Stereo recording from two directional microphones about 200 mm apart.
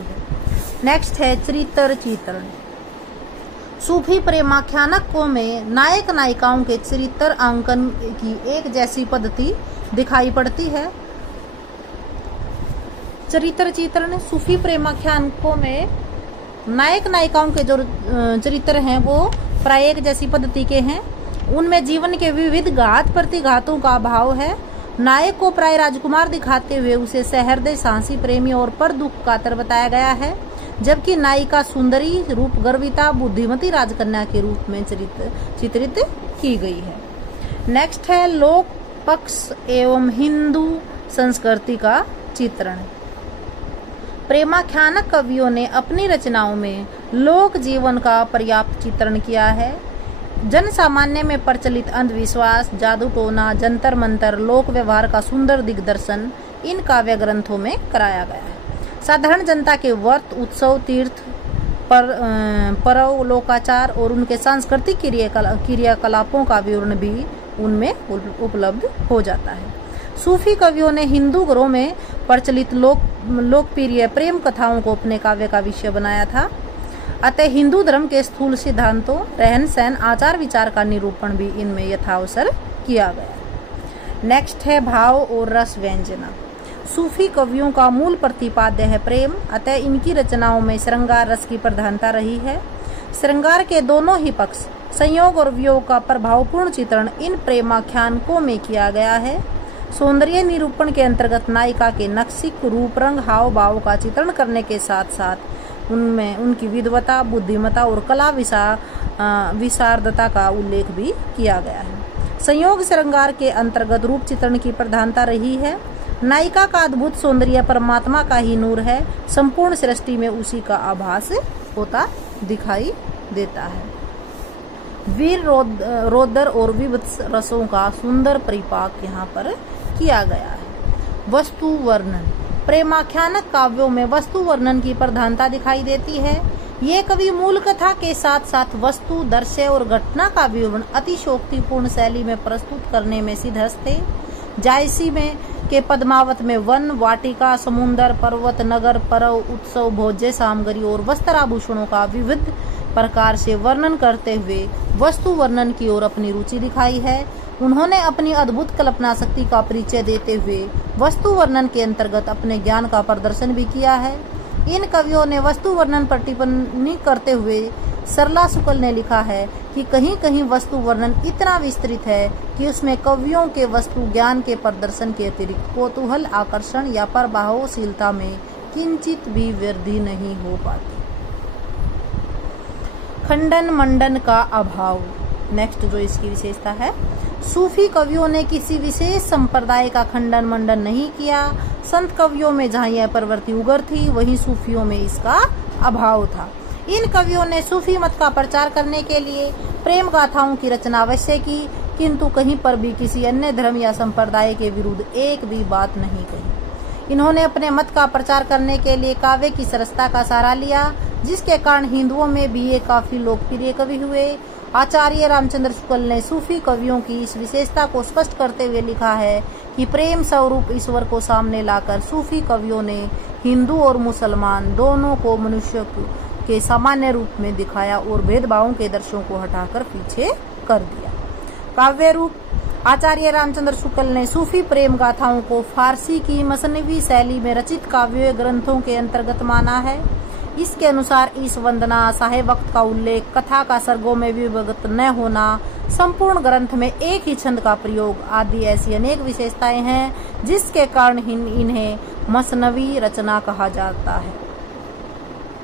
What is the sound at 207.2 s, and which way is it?
A woman's voice, 20° right (ahead or behind).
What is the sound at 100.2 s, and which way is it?
Speech, centre (ahead or behind).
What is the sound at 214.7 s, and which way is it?
A woman's voice, 20° right (ahead or behind).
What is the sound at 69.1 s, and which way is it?
Speech, 20° right (ahead or behind).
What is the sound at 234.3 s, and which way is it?
A woman's voice, 25° right (ahead or behind).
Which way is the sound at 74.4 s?
20° right (ahead or behind).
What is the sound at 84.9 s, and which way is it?
A woman's voice, 20° right (ahead or behind).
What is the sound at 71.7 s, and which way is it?
Speech, centre (ahead or behind).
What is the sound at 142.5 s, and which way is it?
A woman's voice, 30° right (ahead or behind).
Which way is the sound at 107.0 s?
25° right (ahead or behind).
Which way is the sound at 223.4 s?
15° right (ahead or behind).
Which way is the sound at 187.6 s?
25° right (ahead or behind).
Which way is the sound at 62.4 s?
Centre (ahead or behind).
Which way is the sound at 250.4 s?
10° right (ahead or behind).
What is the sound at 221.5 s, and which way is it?
Speech, 5° right (ahead or behind).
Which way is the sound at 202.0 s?
20° right (ahead or behind).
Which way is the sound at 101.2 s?
20° right (ahead or behind).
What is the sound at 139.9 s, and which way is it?
A woman's voice, 25° right (ahead or behind).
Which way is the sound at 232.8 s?
10° right (ahead or behind).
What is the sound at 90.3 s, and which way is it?
A woman's voice, 20° right (ahead or behind).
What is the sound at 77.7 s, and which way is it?
A woman's voice, 20° right (ahead or behind).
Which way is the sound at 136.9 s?
25° right (ahead or behind).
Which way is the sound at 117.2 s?
25° right (ahead or behind).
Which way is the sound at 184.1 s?
25° right (ahead or behind).